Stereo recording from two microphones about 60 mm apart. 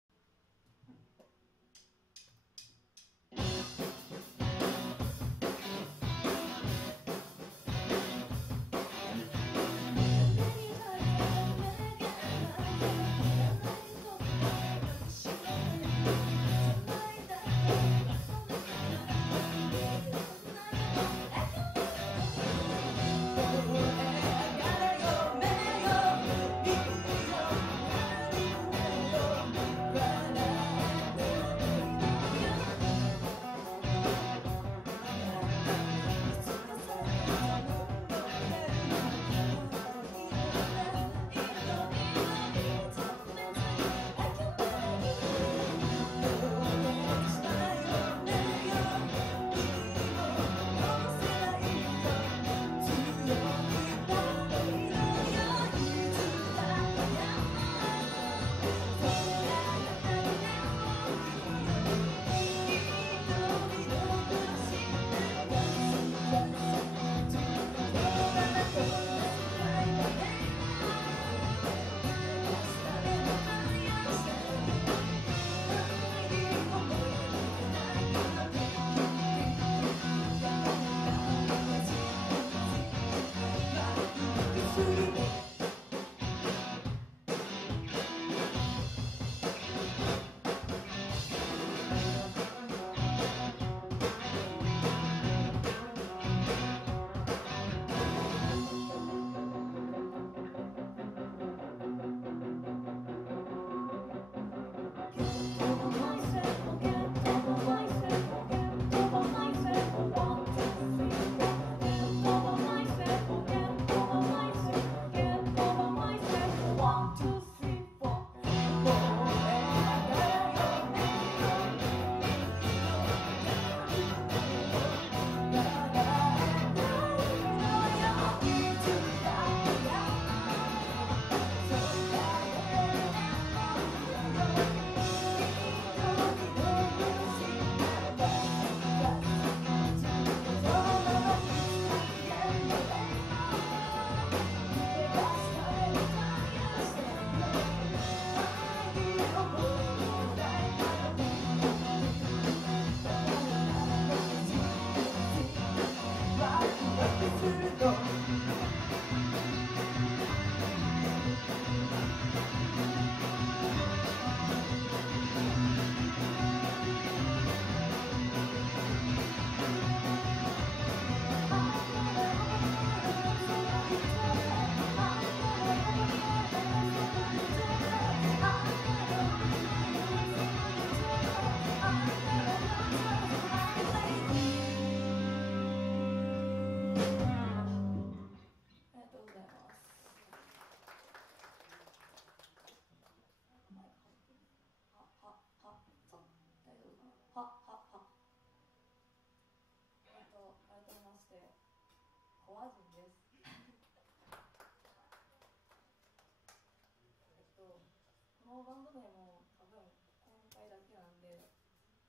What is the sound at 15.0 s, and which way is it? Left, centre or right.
Music, left.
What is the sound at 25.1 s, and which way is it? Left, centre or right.
Music, centre.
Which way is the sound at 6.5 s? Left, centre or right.
Centre.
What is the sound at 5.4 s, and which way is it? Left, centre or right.
Music, centre.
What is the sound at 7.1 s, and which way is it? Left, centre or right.
Music, centre.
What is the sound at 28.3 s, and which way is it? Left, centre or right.
Music, centre.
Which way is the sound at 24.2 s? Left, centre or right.
Right.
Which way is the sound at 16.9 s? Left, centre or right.
Centre.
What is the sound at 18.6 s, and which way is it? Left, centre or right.
Music, centre.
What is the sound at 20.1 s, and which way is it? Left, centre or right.
Music, right.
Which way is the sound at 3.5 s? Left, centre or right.
Centre.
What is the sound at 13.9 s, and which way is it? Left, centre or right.
Music, centre.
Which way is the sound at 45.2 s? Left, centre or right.
Centre.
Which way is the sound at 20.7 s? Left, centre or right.
Centre.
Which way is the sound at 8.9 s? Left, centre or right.
Centre.